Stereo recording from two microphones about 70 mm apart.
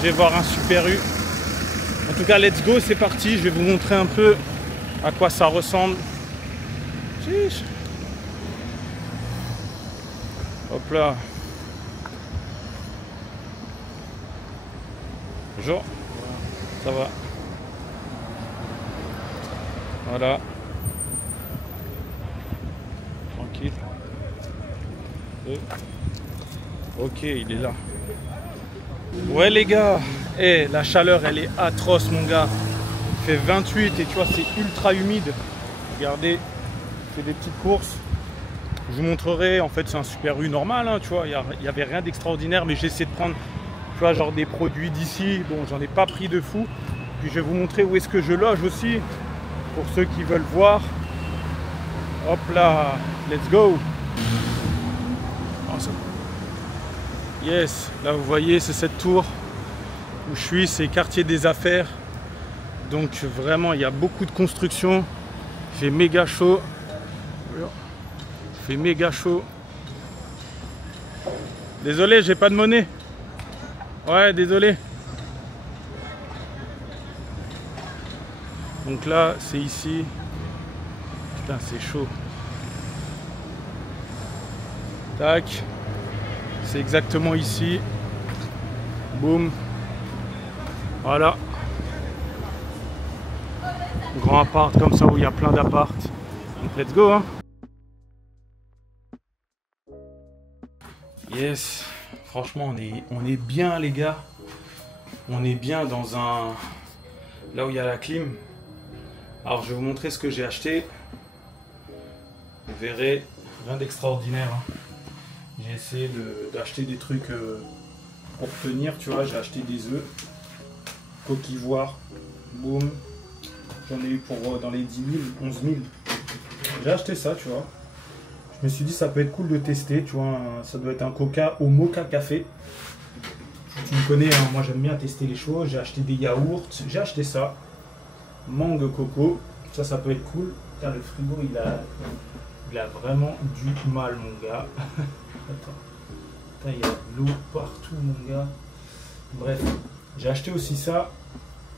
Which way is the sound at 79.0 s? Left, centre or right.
Centre.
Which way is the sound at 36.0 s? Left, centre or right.
Right.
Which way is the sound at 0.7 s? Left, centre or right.
Right.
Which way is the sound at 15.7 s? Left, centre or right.
Centre.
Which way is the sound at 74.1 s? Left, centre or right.
Centre.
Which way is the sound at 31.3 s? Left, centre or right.
Centre.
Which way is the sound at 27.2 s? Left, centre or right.
Centre.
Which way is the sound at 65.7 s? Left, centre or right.
Centre.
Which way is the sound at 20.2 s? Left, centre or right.
Centre.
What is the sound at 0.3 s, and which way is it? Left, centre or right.
Speech, right.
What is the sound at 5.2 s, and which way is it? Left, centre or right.
Speech, centre.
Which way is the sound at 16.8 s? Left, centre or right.
Right.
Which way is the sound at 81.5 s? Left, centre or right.
Centre.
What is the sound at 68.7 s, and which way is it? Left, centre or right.
Speech, centre.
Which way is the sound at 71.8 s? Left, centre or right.
Centre.